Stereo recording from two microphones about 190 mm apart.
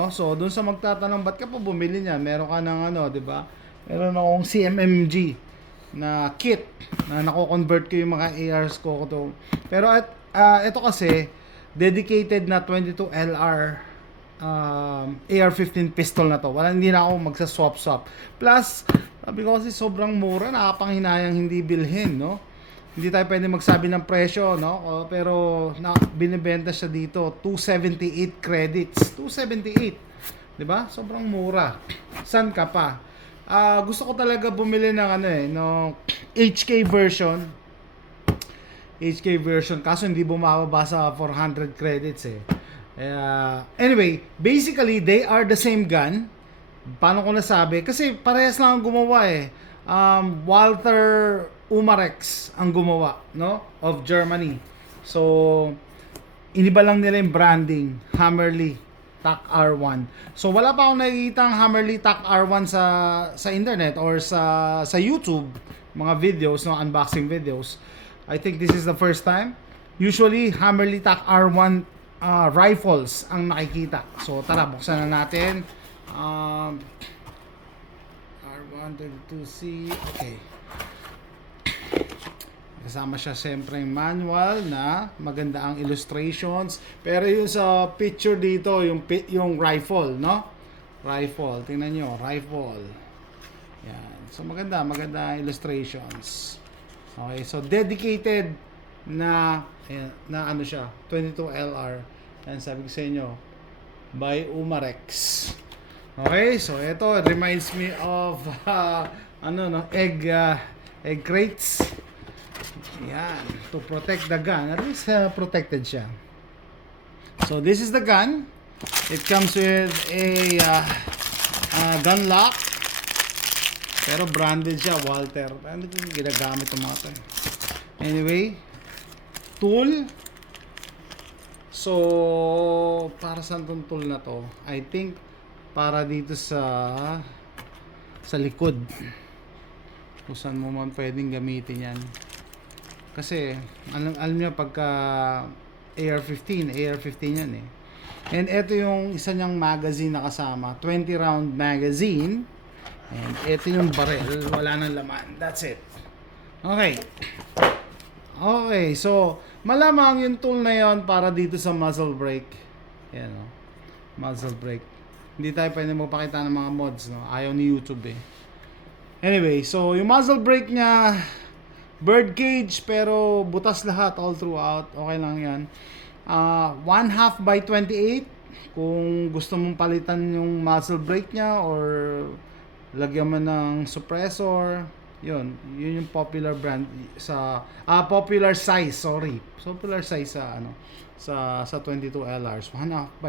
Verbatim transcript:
So, dun sa magtatanong, ba't ka po bumili niyan? Meron ka ng ano, di ba? Meron akong C M M G na kit na nako-convert ko yung mga A Rs ko to. Pero at uh, ito kasi dedicated na twenty-two L R um, A R fifteen pistol na to. Wala, hindi na ako magsa-swap-swap. Plus, sabi ko kasi sobrang mura, nakapanghinayang hindi bilhin, no? Hindi tayo pwede magsabi ng presyo, no? Pero na, binibenta siya dito two seventy-eight credits. two seventy-eight. 'Di ba? Sobrang mura. San ka pa? Uh, gusto ko talaga bumili ng ano eh, no H K version. H K version kaso hindi bumababa sa four hundred credits eh. Uh, anyway, basically they are the same gun. Paano ko nasabi? Kasi parehas lang ang gumawa eh. Um, Walter Umarex ang gumawa, no, of Germany. So iniba lang nila yung branding, Hammerly T A C R one. So wala pa akong nakikitang Hammerly T A C R one sa sa internet or sa sa YouTube, mga videos, no, unboxing videos. I think this is the first time. Usually Hammerly T A C R one uh, rifles ang nakikita. So tara, buksan na natin. Um, R one twenty-two C. Okay. Kasama siya siyempre yung manual na maganda ang illustrations. Pero yung sa picture dito, yung yung rifle, no? Rifle, tingnan nyo, rifle. Yan. So maganda, maganda illustrations. Okay, so dedicated na ayan, na ano siya, twenty-two L R. Yan, sabi ko sa inyo, by Umarex. Okay, so ito reminds me of uh, ano no, egg uh, egg crates. Yan, to protect the gun. At least uh, protected siya. So this is the gun. It comes with a uh, uh, gun lock. Pero branded siya, Walter. Ano yung ginagamit ng mga ito? Anyway, tool. So, para saan itong tool na to? I think para dito sa sa likod. Kung saan mo man pwedeng gamitin yan. Kasi alam, alam nyo pagka A R fifteen, A R fifteen yan eh. And ito yung isa niyang magazine na kasama, twenty round magazine. And ito yung barrel, wala nang laman. That's it. Okay. Okay, so malamang yung tool na yon para dito sa muzzle brake. Yan o. Muzzle brake. Hindi tayo pwede magpakita ng mga mods, no? Ayaw ni YouTube eh. Anyway, so yung muzzle brake niya, bird cage pero butas lahat all throughout. Okay lang yan. Uh, one half by twenty-eight. Kung gusto mong palitan yung muzzle brake niya or lagyan mo ng suppressor, yun. Yun yung popular brand sa ah, popular size, sorry. Popular size sa ano sa sa twenty-two L Rs. one half by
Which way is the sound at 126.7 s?
20° right (ahead or behind).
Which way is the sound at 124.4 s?
45° right (ahead or behind).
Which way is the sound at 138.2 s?
60° right (ahead or behind).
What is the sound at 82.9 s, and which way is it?
Speech, 55° right (ahead or behind).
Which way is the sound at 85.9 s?
60° right (ahead or behind).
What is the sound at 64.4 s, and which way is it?
A man's voice, 55° right (ahead or behind).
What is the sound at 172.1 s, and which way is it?
Speech, 55° right (ahead or behind).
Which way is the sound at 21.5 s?
60° right (ahead or behind).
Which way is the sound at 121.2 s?
10° left (ahead or behind).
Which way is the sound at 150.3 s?
45° right (ahead or behind).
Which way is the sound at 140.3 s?
60° right (ahead or behind).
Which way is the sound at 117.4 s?
55° right (ahead or behind).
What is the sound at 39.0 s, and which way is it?
A man's voice, 60° right (ahead or behind).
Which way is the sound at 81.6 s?
65° right (ahead or behind).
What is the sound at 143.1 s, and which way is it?
Speech, 60° right (ahead or behind).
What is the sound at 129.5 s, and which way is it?
Speech, 55° right (ahead or behind).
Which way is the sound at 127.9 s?
60° right (ahead or behind).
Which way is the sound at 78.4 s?
60° right (ahead or behind).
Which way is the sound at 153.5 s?
55° right (ahead or behind).